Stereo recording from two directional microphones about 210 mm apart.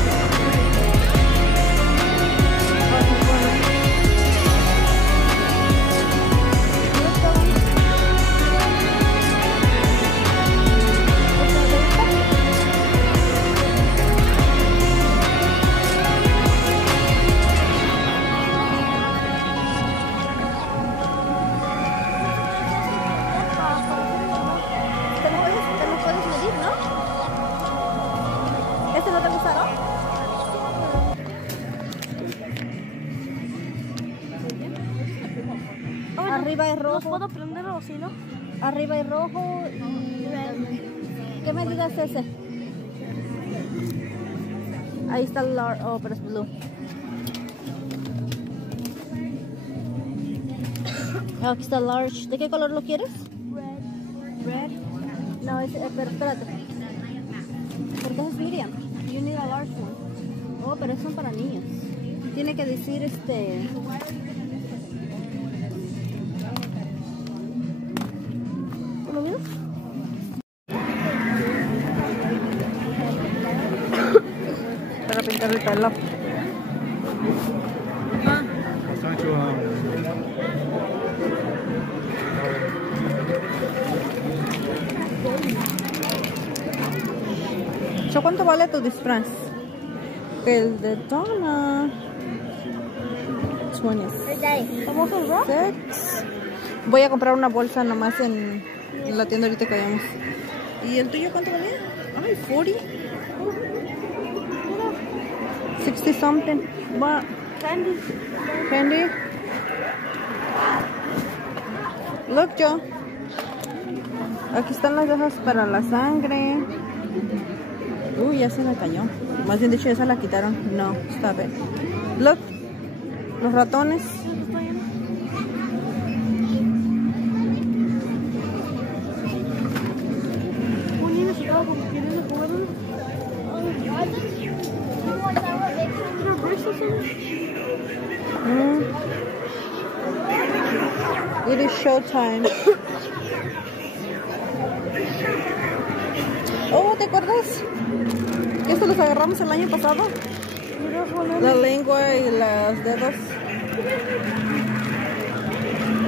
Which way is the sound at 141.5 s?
15° left (ahead or behind).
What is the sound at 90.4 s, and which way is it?
Speech, 20° left (ahead or behind).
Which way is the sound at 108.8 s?
15° left (ahead or behind).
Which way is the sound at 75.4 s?
10° left (ahead or behind).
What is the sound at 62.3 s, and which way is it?
Speech, 40° left (ahead or behind).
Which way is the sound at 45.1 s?
10° left (ahead or behind).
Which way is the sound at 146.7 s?
25° left (ahead or behind).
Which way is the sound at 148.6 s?
20° left (ahead or behind).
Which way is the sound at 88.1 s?
20° left (ahead or behind).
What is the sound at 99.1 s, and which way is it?
Speech, 45° left (ahead or behind).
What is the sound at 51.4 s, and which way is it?
Speech, 25° left (ahead or behind).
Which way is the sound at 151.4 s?
30° left (ahead or behind).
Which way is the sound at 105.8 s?
20° left (ahead or behind).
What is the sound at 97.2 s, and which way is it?
A man's voice, 10° left (ahead or behind).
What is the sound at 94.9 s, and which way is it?
Speech, 25° left (ahead or behind).